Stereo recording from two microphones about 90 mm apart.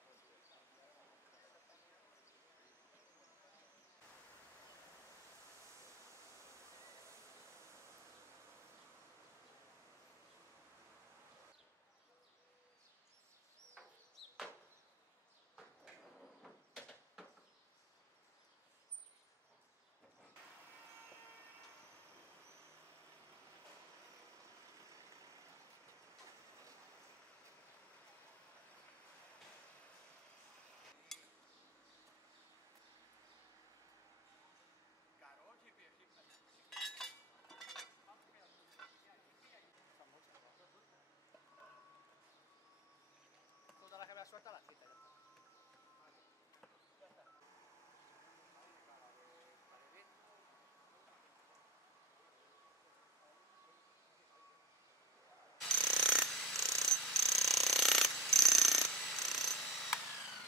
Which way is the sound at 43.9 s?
45° left (ahead or behind).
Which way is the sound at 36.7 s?
Centre (ahead or behind).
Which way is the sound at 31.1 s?
5° left (ahead or behind).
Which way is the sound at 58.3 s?
Centre (ahead or behind).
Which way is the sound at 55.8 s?
5° right (ahead or behind).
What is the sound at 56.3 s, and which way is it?
Mechanisms, centre (ahead or behind).